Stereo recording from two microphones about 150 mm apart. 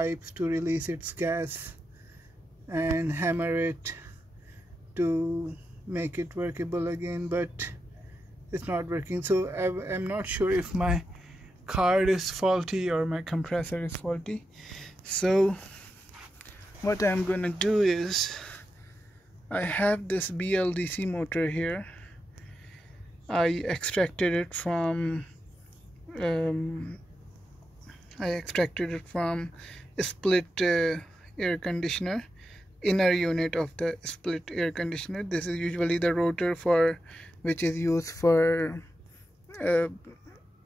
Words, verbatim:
pipes to release its gas and hammer it to make it workable again, but it's not working. So I'm not sure if my card is faulty or my compressor is faulty. So what I'm gonna do is, I have this B L D C motor here. I extracted it from um, I extracted it from a split uh, air conditioner, inner unit of the split air conditioner. This is usually the rotor for which is used for uh,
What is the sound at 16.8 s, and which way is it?
Speech, 20° left (ahead or behind).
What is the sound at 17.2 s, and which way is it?
Speech, 10° left (ahead or behind).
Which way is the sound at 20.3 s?
10° left (ahead or behind).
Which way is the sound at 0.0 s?
15° right (ahead or behind).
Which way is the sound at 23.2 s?
5° left (ahead or behind).